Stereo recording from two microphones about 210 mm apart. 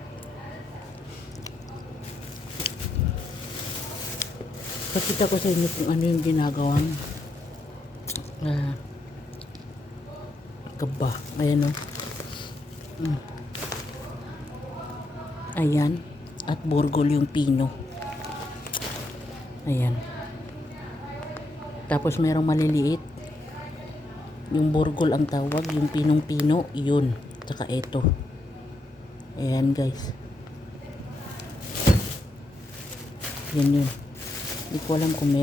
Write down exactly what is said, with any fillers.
Pakita ko sa inyo kung ano yung ginagawa uh, kaba. Ayan o. Mm. Ayan. At borgol yung pino. Ayan. Tapos merong maliliit. Yung borgol ang tawag. Yung pinong-pino. Yun. Tsaka ito. Ayan guys. Yan yun. Hindi ko alam kung meron.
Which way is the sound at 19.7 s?
10° left (ahead or behind).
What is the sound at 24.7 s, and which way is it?
Speech, 20° left (ahead or behind).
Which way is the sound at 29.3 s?
15° left (ahead or behind).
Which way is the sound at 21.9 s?
10° left (ahead or behind).